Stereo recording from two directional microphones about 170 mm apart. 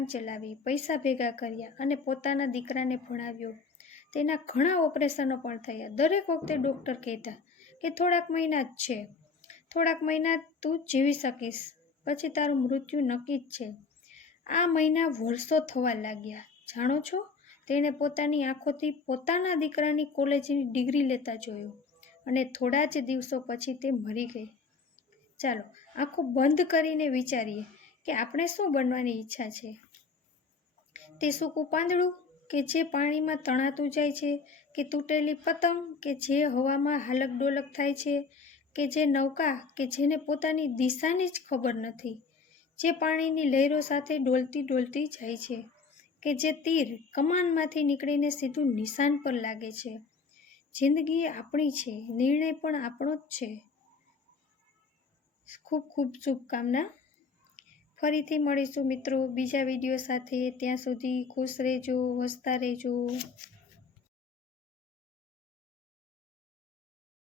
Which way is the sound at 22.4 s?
45° left (ahead or behind).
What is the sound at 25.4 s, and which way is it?
Speech, 45° left (ahead or behind).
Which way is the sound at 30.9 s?
45° left (ahead or behind).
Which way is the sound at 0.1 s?
45° left (ahead or behind).